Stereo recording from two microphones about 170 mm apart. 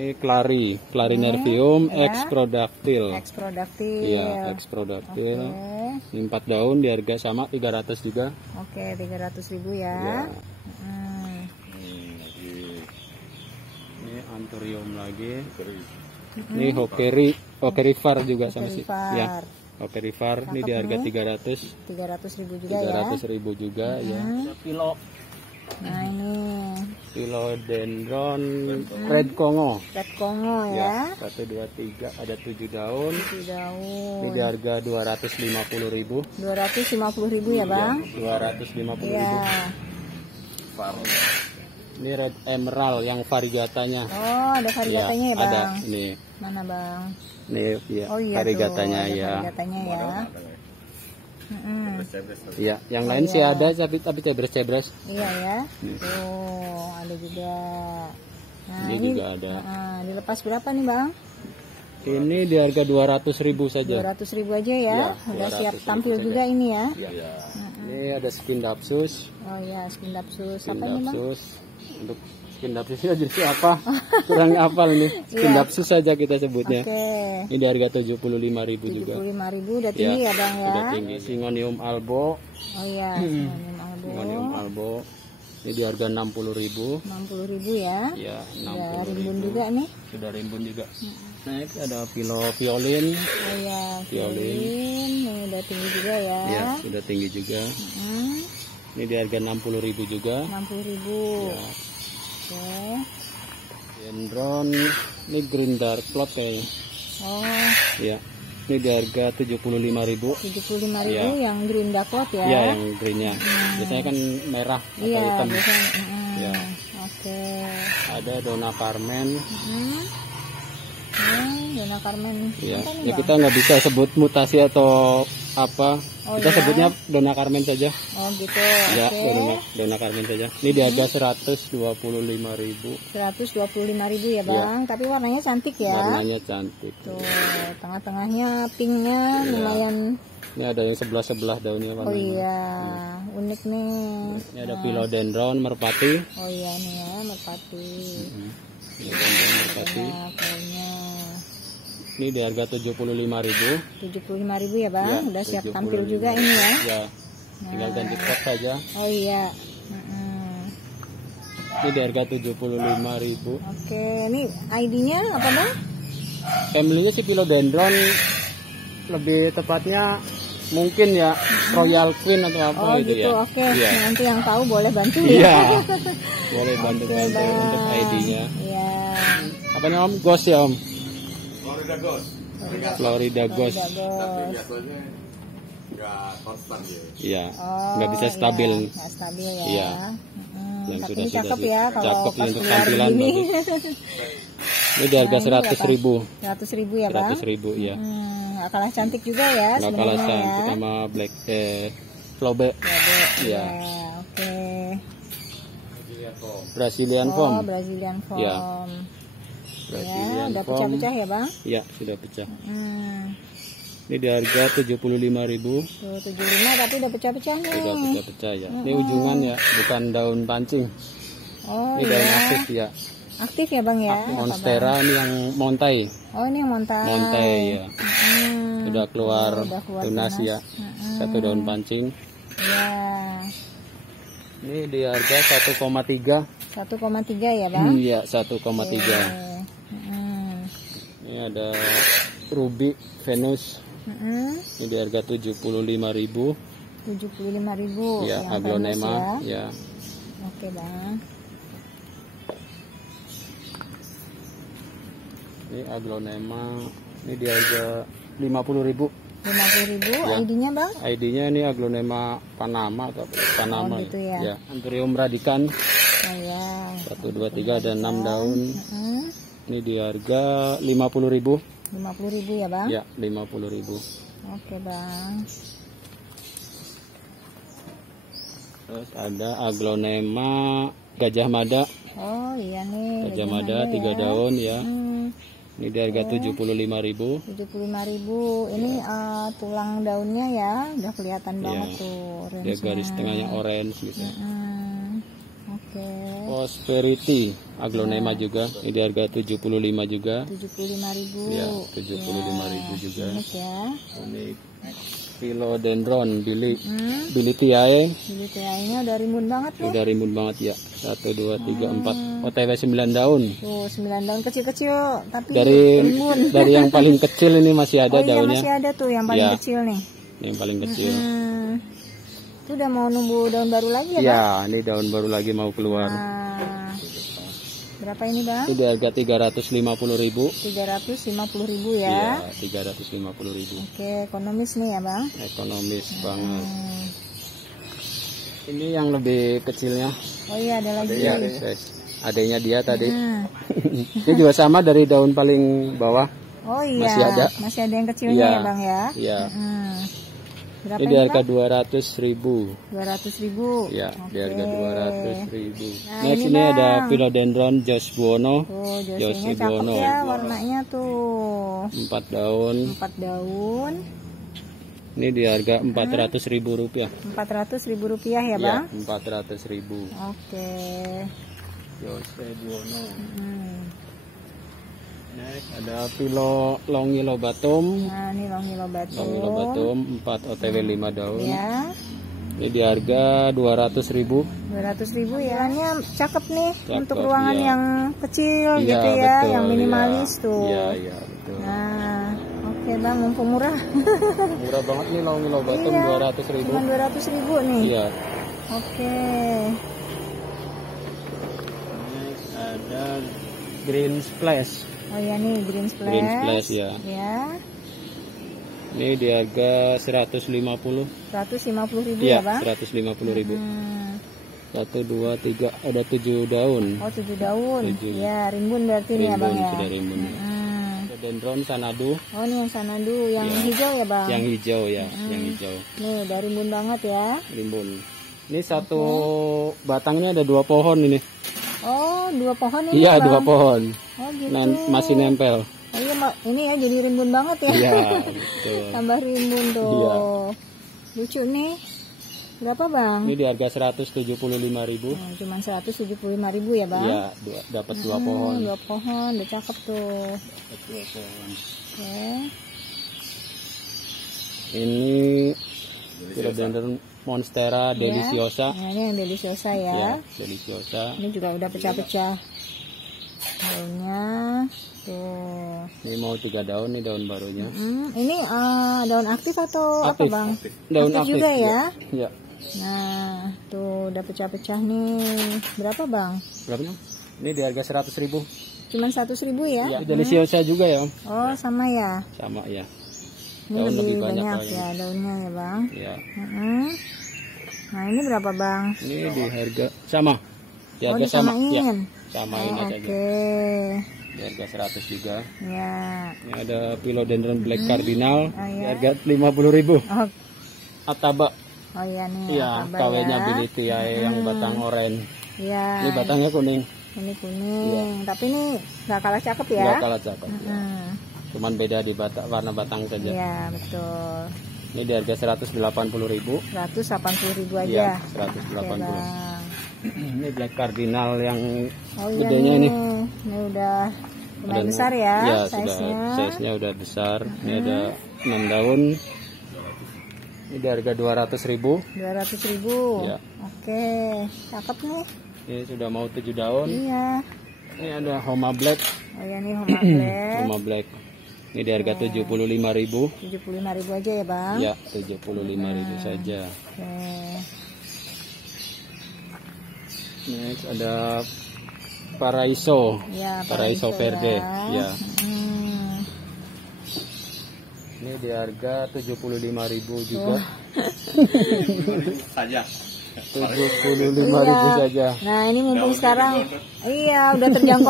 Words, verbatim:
Clary, Clary okay. nervium, ya. Exprodactyl. Exprodactyl. Iya, Exprodactyl. Okay. Empat daun di harga sama tiga ratus juga. Oke, okay, tiga ratus ribu ya. ya. Hmm. Ini lagi. Ini Anthurium lagi. Hmm. Ini Hokeri, Hokeri var juga sama sih. Ya. Hokeri var ini di harga tiga ratus. tiga ratus ribu juga tiga ratus ribu ya. juga hmm. ya. Pilo. Nah ini Philodendron hmm. Red Congo. Red Congo ya. Satu dua tiga ada tujuh daun. Tujuh daun. Ini di harga dua ratus lima puluh ribu. Dua ratus lima puluh ribu ya bang. Dua ratus lima puluh ribu. Ini Red Emerald yang varigatanya. Oh ada varigatanya ya, ya bang. Ada ini. Mana bang? Nih ya. Oh, iya varigatanya tuh, ya. Varigatanya ya. Hmm. Iya, yang oh, lain iya. sih ada tapi tapi cebres-cebres. Iya ya. Nih. Tuh, ada juga. Nah, ini, ini juga ada. Nah, dilepas berapa nih, Bang? Ini di harga dua ratus ribu saja. dua ratus ribu aja ya. ya Udah siap tampil saja. Juga ini ya. Iya. Hmm. Ini ada Skindapsus. Oh iya, Skindapsus. Apa ini, Bang? Untuk Skindapsusnya jadi apa? Kurang hafal nih. Skindapsus yeah. saja kita sebutnya. Okay. Ini di harga tujuh puluh lima ribu juga. tujuh puluh lima ribu udah tinggi ya, ya Bang ya. Udah tinggi. Syngonium albo. Oh iya, Syngonium albo. Syngonium albo. Ini di harga enam puluh ribu. enam puluh ribu ya. Iya, enam puluh ribu. Sudah rimbun juga nih. Sudah rimbun juga. Nah, itu ada Philoviolin. Oh iya, Violin. Ini udah tinggi juga ya. Iya, sudah tinggi juga. Hmm. Ini di harga enam puluh ribu juga. enam puluh ribu. Ya. Oke. Dendron ini green dark plot kayaknya. Oh. Iya. Ini di harga tujuh puluh lima ribu. tujuh puluh lima ribu ya. Yang green dark plot ya. Iya, yang greennya. Hmm. Biasanya kan merah atau iya, hitam. Biasanya, hmm. Ya. Oke. Ada Dona Carmen. Hmm. Hmm, Dona Carmen. Iya. Ya, kita nggak bisa sebut mutasi atau apa. Oh, kita ya? Sebutnya Dona Carmen saja. Oh gitu. Ya, okay. Dona, Dona Carmen saja. Ini di harga hmm. seratus dua puluh lima ribu. seratus dua puluh lima ribu ya Bang. Ya. Tapi warnanya cantik ya. Warnanya cantik. Tuh, tengah-tengahnya pinknya ya. Lumayan. Ini ada yang sebelah-sebelah daunnya warnanya. Oh iya, hmm. unik nih. Ini ada nah. Philodendron merpati. Oh iya nih ya, merpati. Hmm. Philodendron merpati. Kayaknya. Ini di harga tujuh puluh lima ribu. tujuh puluh lima ribu ya Bang. Ya, udah siap tampil juga ini ya. Ya. Tinggal nah. ganti pot saja. Oh iya. Mm-hmm. Ini di harga tujuh puluh lima ribu. Oke, ini I D-nya apa Bang? Family-nya si Philodendron, lebih tepatnya mungkin ya mm-hmm. Royal Queen atau apa oh, gitu, gitu ya. Oke, ya. Nanti yang tahu boleh bantu ya. Iya. Boleh bantu okay, bantu untuk I D-nya. Iya. Apa nih Om? Ghost ya Om? Florida Ghost. Florida, Florida Ghost. Tapi biasanya nggak konstan ya. Iya. Oh, nggak bisa stabil. Iya, nggak stabil ya. Iya. Hmm, yang sudah sudah cakep ya kalau cakep untuk tampilan bagus. Ini di harga seratus ribu. Seratus ribu ya Bang. Seratus ribu ya. Hmm, nggak kalah cantik juga ya. Nggak kalah cantik ya. Sama black eh Flobe. Iya. Oke. Brazilian Foam. Oh, Brazilian Foam. Ya. Ya, udah pecah-pecah ya Bang? Iya, sudah pecah. Hmm. Ini di harga tujuh puluh lima ribu. Tuh, tujuh puluh lima tapi udah pecah-pecah nih. Sudah pecah-pecah ya. Hmm. Ini ujungan ya, bukan daun pancing. Oh ini iya. Daun aktif ya. Aktif ya Bang ya? Monstera ini yang montai. Oh ini yang montai. Montai ya. Hmm. Sudah keluar, oh, udah keluar tunas, tunas ya. Hmm. Satu daun pancing. Ya. Ini di harga satu koma tiga. satu koma tiga ya Bang? Iya, hmm, satu koma tiga. Hmm. Ini ada Ruby Venus. Hmm. Ini di harga tujuh puluh lima ribu. tujuh puluh lima ribu. Ya, Aglonema ya. Ya. Oke Bang. Ini Aglonema. Ini di harga lima puluh ribu. lima puluh ribu ya. I D-nya Bang? I D-nya ini Aglonema Panama atau Panama. Oh, gitu ya. Ya. Anthurium radican. Oh, ya. satu dua tiga ada enam daun. Uh-huh. Ini di harga lima puluh ribu. lima puluh ribu ya Bang? Ya, lima puluh ribu. Oke Bang. Terus ada Aglonema Gajah Mada. Oh iya nih. Gajah, Gajah Mada tiga ya. Daun ya. Hmm. Ini di harga tujuh puluh lima ribu. tujuh puluh lima ribu. Ini ya. uh, tulang daunnya ya, udah kelihatan ya. Banget tuh. Dia garis tengahnya orange gitu. Hmm. Okay. Prosperity aglonema ya. Juga. Ini harga tujuh puluh lima juga. tujuh puluh lima ribu. Ya, tujuh puluh lima ribu ya. Juga. Unik ya. Unik. Philodendron Billy hmm. Bilitiae. Bilitiae-nya udah rimbun banget tuh. Udah rimbun banget ya. satu dua tiga empat. O T W sembilan daun. Oh, sembilan daun kecil-kecil tapi dari rimbun. Dari yang paling kecil ini masih ada oh, daunnya. Iya, masih ada tuh yang paling ya. Kecil nih. Yang paling kecil. Hmm. Itu udah mau nunggu daun baru lagi ya, ya Bang? Ini daun baru lagi mau keluar. Nah, berapa ini Bang? Itu harga tiga ratus lima puluh ribu. tiga ratus lima puluh ribu ya? Iya, tiga ratus lima puluh ribu. Oke, ekonomis nih ya Bang? Ekonomis hmm. banget. Ini yang lebih kecilnya. Oh iya, ada lagi. Ada ya, adanya dia tadi. Hmm. Ini juga sama dari daun paling bawah. Oh iya, masih ada, masih ada yang kecilnya ya, ya Bang ya? Iya. Hmm. Berapa ini di harga dua ratus ribu. dua ratus ribu. Ya, okay. Di harga dua ratus ribu. Nah, next ini, ini ada Philodendron Josh Buono. Oh, Josh Buono. Ya, warnanya tuh. Empat daun. Empat daun. Ini di harga empat ratus ribu rupiah. Empat ratus ribu rupiah ya Bang? Ya, empat ratus ribu. Oke. Okay. Josh Buono. Hmm. Next ada Philo Longilobatum. Nah, ini Longilobatum. Longilobatum empat O T W lima daun. Ya. Ini di harga dua ratus ribu. dua ratus ribu ya. Ini cakep nih cakep, untuk ruangan ya. Yang kecil ya, gitu ya, betul, yang minimalis ya. Tuh. Iya, iya, betul. Nah, oke okay, Bang, mumpung murah. Murah banget nih Longilobatum iya, dua ratus ribu. Cuma dua ratus ribu nih. Iya. Oke. Okay. Next ada Green Splash. Oh ya nih Green Splash. Green Splash ya. Ya. Ini di harga seratus lima puluh. seratus lima puluh ribu ya, ya Bang? seratus lima puluh ribu. Hmm. satu, dua, tiga, ada tujuh daun. Oh tujuh daun. tujuh. Ya rimbun berarti rimbun, nih ya Bang ya? Sudah rimbun. Hmm. Philodendron Sanadu. Oh ini yang Sanadu, yang ya. Hijau ya Bang? Yang hijau ya, hmm. yang hijau. Nih udah rimbun banget ya? Rimbun. Ini satu okay. batangnya ada dua pohon ini. Oh, dua pohon ini. Iya, Bang? Dua pohon. Oh, gitu. Nah, masih nempel. Oh, iya, ini ya jadi rimbun banget ya. Iya, betul. Tambah rimbun tuh. Iya. Lucu nih. Berapa, Bang? Ini di harga seratus tujuh puluh lima ribu. Oh, cuma seratus tujuh puluh lima ribu ya, Bang? Iya, dapat hmm, dua pohon. Dua pohon, udah cakep tuh. Dapat dua pohon. Oke. Okay. Ini Philodendron Monstera Deliciosa. Ya, ini yang Deliciosa ya. Ya, Deliciosa. Ini juga udah pecah-pecah. Daunnya tuh. Ini mau tiga daun nih daun barunya. Mm-hmm. Ini uh, daun aktif atau aktif. Apa Bang? Aktif. Daun aktif, aktif juga ya? Ya. Nah, tuh udah pecah-pecah nih. Berapa Bang? Berapanya? Ini di harga seratus ribu. Cuman seratus ribu ya? Ya. Deliciosa hmm. juga ya. Oh sama ya? Sama ya. Ini daun lebih, lebih banyak, banyak ya daunnya ya Bang. Ya. Uh-huh. Nah ini berapa Bang? Ini di harga sama. Di harga oh, sama. Ya, samain oh, aja. Oke. Okay. Di harga seratus juga. Ya. Ini ada Philodendron Black hmm. Cardinal. Oh, ya. Di harga lima puluh ribu. Oh. Ataba. Oh iya nih. Iya. K W-nya ya. Bilitiae hmm. yang batang oranye. Iya. Ini batangnya kuning. Ini kuning. Ya. Tapi ini nggak kalah cakep ya? Nggak kalah cakep. Hmm. Ya. Cuman beda di batang, warna batang saja. Iya betul. Ini di harga seratus delapan puluh ribu. seratus delapan puluh ribu aja. Iya, seratus delapan puluh. Oke, ini Black Cardinal yang oh, gedenya iya nih. Ini udah lumayan besar ya, ya size-nya. Size-nya udah besar. Hmm. Ini ada enam daun. Ini di harga dua ratus ribu. dua ratus ribu. Ya. Oke, cakep nih. Ini sudah mau tujuh daun. Iya. Ini ada Homa Black. Oh ya nih Homa Black. Homa Black. Ini di harga tujuh puluh lima ribu. tujuh puluh lima ribu aja ya Bang? Ya, tujuh puluh lima ribu hmm. saja. Oke. Next ada Paraiso. Ya, Paraiso, Paraiso Verde. Ya. ya. Hmm. Ini di harga tujuh puluh lima ribu juga. Saja. tujuh puluh lima ribu iya. saja. Nah, ini mumpung sekarang iya udah terjangkau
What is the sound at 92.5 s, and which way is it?
A man's voice, 35° right (ahead or behind).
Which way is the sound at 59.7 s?
30° left (ahead or behind).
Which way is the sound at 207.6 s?
30° left (ahead or behind).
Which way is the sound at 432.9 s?
35° right (ahead or behind).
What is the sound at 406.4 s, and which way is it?
Speech, 35° right (ahead or behind).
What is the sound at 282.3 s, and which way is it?
Speech, 20° left (ahead or behind).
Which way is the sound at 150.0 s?
35° left (ahead or behind).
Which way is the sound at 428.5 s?
15° right (ahead or behind).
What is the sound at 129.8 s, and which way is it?
Speech, 40° right (ahead or behind).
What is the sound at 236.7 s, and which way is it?
Speech, 30° left (ahead or behind).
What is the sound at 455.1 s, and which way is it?
Bird, 35° right (ahead or behind).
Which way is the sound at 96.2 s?
30° left (ahead or behind).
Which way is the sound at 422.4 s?
25° left (ahead or behind).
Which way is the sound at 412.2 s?
45° right (ahead or behind).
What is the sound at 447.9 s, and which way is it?
Speech, 20° right (ahead or behind).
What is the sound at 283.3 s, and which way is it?
Speech, 40° right (ahead or behind).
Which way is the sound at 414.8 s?
35° right (ahead or behind).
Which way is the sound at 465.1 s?
35° left (ahead or behind).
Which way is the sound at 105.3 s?
35° right (ahead or behind).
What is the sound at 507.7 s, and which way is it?
Speech, 20° left (ahead or behind).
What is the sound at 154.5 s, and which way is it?
Speech, 35° left (ahead or behind).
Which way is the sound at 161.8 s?
35° right (ahead or behind).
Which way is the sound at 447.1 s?
35° right (ahead or behind).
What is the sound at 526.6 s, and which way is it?
Speech, 25° right (ahead or behind).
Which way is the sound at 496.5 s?
35° right (ahead or behind).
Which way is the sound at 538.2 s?
15° right (ahead or behind).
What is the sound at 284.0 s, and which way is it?
Speech, 40° right (ahead or behind).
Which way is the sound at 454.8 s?
20° right (ahead or behind).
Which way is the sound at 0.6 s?
30° right (ahead or behind).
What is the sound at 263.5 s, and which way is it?
Speech, 30° right (ahead or behind).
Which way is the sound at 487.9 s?
15° left (ahead or behind).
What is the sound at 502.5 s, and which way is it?
Speech, 25° right (ahead or behind).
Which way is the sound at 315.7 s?
40° right (ahead or behind).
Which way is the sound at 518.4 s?
20° right (ahead or behind).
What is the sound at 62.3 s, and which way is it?
A man's voice, 45° right (ahead or behind).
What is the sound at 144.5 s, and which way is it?
Speech, 30° right (ahead or behind).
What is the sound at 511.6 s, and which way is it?
Speech, 20° right (ahead or behind).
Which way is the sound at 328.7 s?
30° right (ahead or behind).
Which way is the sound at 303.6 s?
25° left (ahead or behind).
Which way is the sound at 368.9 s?
25° right (ahead or behind).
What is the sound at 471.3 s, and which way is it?
Speech, 30° left (ahead or behind).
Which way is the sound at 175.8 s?
30° left (ahead or behind).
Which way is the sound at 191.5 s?
35° left (ahead or behind).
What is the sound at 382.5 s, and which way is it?
Speech, 35° right (ahead or behind).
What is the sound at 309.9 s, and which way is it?
Speech, 35° right (ahead or behind).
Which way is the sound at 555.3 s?
30° left (ahead or behind).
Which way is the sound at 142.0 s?
25° left (ahead or behind).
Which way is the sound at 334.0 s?
20° left (ahead or behind).